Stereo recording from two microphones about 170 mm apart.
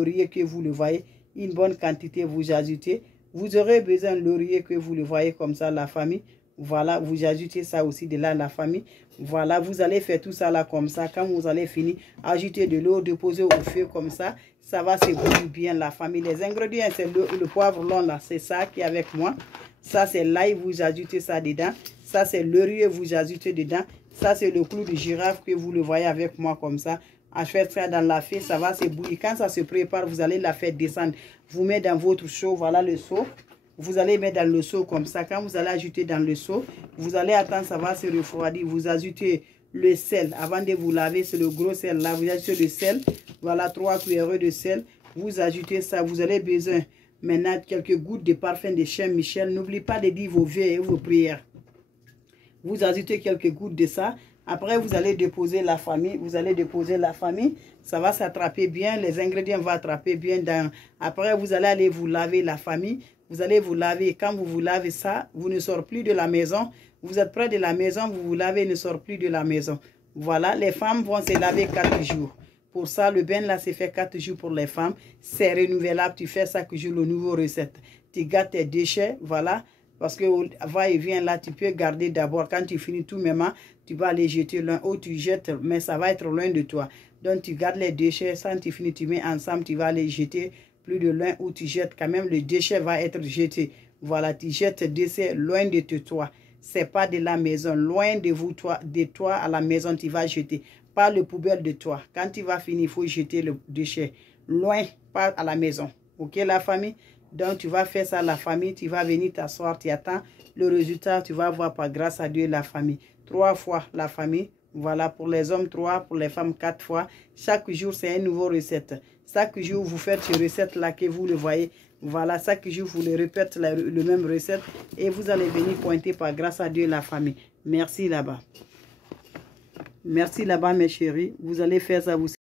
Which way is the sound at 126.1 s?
10° right (ahead or behind).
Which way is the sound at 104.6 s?
10° right (ahead or behind).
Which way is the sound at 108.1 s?
10° right (ahead or behind).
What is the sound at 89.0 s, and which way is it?
Speech, 10° right (ahead or behind).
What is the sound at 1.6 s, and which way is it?
Speech, 5° right (ahead or behind).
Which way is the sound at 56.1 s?
10° left (ahead or behind).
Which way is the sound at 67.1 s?
10° right (ahead or behind).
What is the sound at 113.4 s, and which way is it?
Speech, 30° left (ahead or behind).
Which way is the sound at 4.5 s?
10° right (ahead or behind).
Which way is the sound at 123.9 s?
10° left (ahead or behind).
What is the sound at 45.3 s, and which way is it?
A man's voice, 10° right (ahead or behind).